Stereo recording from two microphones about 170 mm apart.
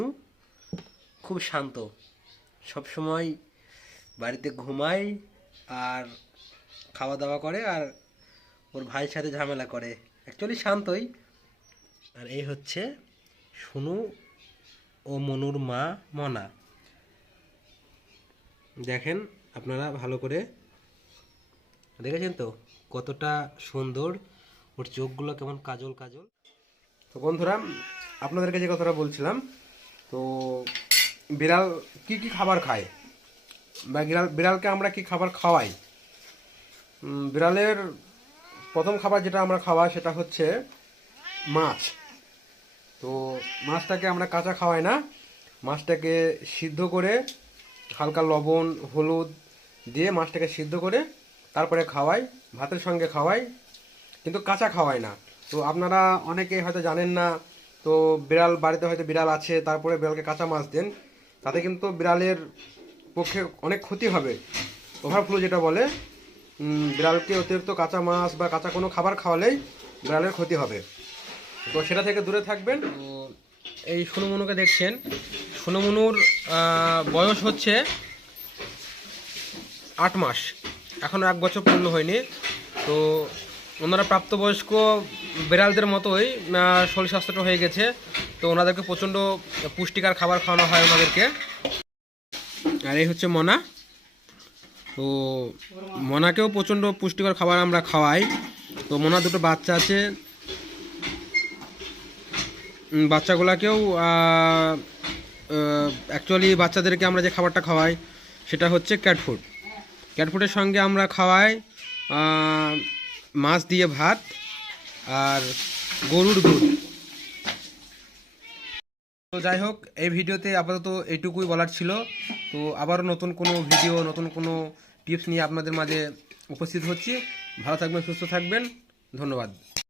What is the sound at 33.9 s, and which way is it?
Speech, 10° right (ahead or behind).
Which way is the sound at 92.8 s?
Centre (ahead or behind).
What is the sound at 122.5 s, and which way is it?
Speech, 15° right (ahead or behind).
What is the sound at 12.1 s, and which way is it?
A man's voice, 5° left (ahead or behind).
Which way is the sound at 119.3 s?
20° right (ahead or behind).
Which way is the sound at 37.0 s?
10° right (ahead or behind).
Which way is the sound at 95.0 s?
Centre (ahead or behind).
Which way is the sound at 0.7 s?
Centre (ahead or behind).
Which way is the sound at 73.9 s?
15° right (ahead or behind).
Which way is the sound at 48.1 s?
10° right (ahead or behind).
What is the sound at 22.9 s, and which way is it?
Speech, centre (ahead or behind).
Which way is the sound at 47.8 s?
15° right (ahead or behind).